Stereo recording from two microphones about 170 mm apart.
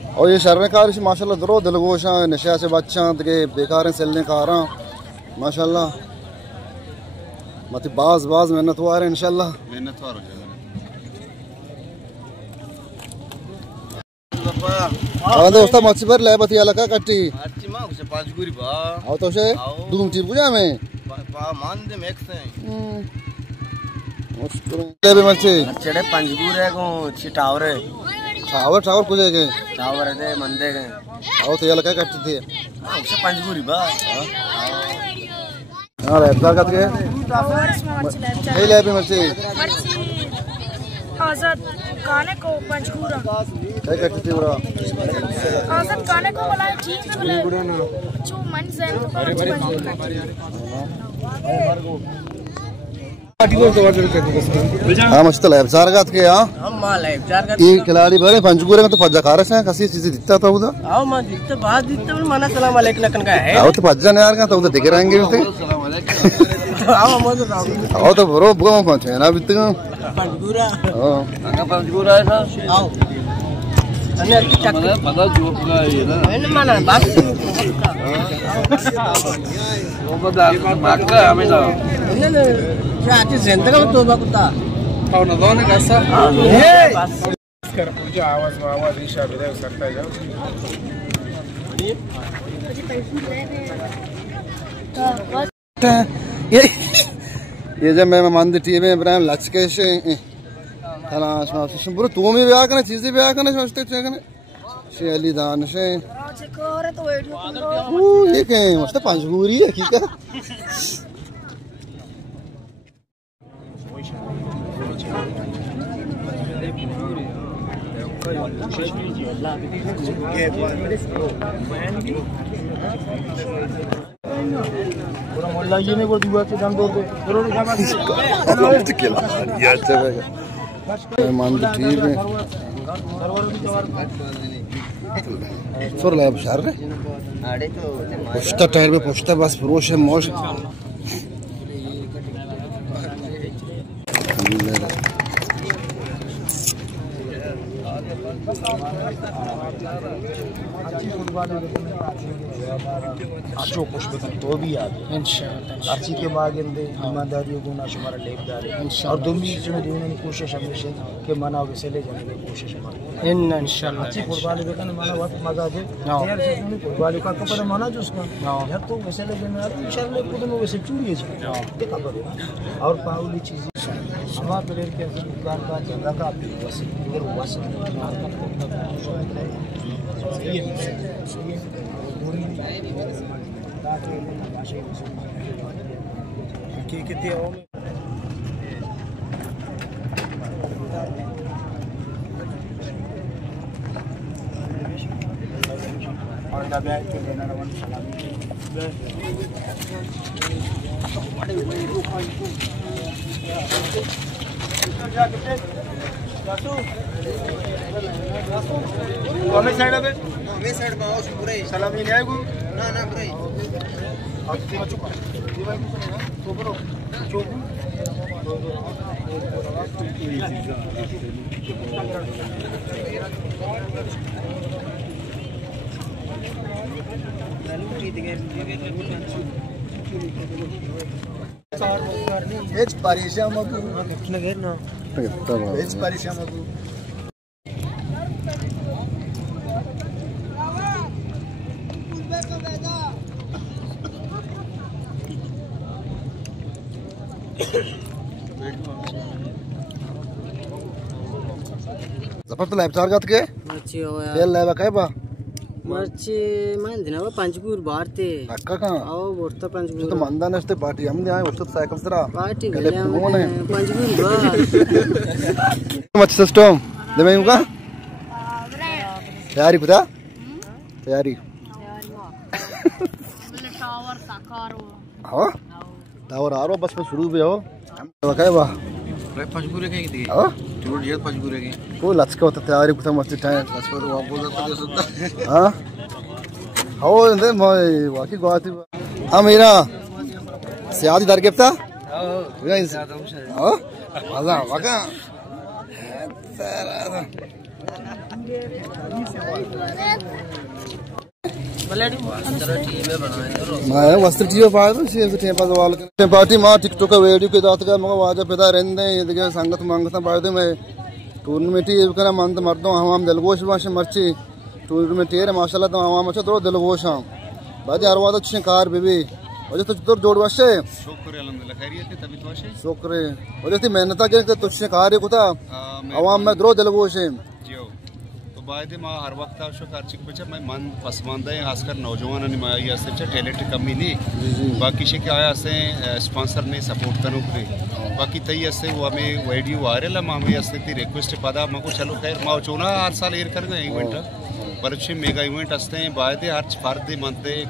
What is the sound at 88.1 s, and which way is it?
Speech, 30° left (ahead or behind).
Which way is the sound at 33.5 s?
15° right (ahead or behind).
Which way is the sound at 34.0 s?
35° right (ahead or behind).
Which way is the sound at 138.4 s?
35° right (ahead or behind).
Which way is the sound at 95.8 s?
10° right (ahead or behind).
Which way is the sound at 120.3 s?
50° left (ahead or behind).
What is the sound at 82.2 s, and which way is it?
Speech, 50° right (ahead or behind).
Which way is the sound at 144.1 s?
45° right (ahead or behind).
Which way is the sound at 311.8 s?
90° right.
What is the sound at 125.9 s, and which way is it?
Speech, 25° left (ahead or behind).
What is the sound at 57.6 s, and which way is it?
A man's voice, 25° right (ahead or behind).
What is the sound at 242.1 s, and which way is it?
Vehicle, 55° right (ahead or behind).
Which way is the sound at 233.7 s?
55° right (ahead or behind).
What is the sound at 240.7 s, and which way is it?
Vehicle, 60° right (ahead or behind).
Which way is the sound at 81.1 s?
5° right (ahead or behind).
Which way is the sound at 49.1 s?
55° right (ahead or behind).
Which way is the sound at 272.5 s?
10° right (ahead or behind).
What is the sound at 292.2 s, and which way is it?
Speech, centre (ahead or behind).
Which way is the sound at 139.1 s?
45° right (ahead or behind).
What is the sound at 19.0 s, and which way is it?
Speech, 35° right (ahead or behind).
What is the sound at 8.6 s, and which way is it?
Speech, 20° right (ahead or behind).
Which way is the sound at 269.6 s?
10° right (ahead or behind).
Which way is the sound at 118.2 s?
20° left (ahead or behind).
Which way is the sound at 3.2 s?
5° right (ahead or behind).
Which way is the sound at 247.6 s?
40° left (ahead or behind).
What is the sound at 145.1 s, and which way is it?
Vehicle, 65° right (ahead or behind).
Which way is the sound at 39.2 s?
70° right (ahead or behind).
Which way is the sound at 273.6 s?
10° right (ahead or behind).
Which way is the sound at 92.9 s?
75° right (ahead or behind).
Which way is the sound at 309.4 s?
15° right (ahead or behind).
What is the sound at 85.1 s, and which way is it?
Speech, 85° right.